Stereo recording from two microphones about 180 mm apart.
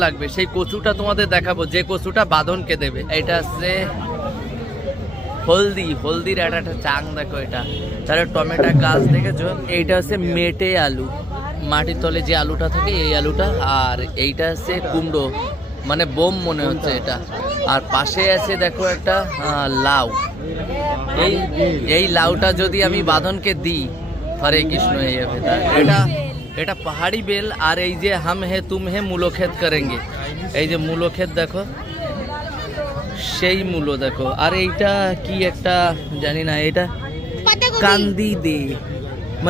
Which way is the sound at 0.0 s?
5° left (ahead or behind).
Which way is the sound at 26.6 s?
5° left (ahead or behind).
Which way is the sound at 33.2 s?
Centre (ahead or behind).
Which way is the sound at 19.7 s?
15° left (ahead or behind).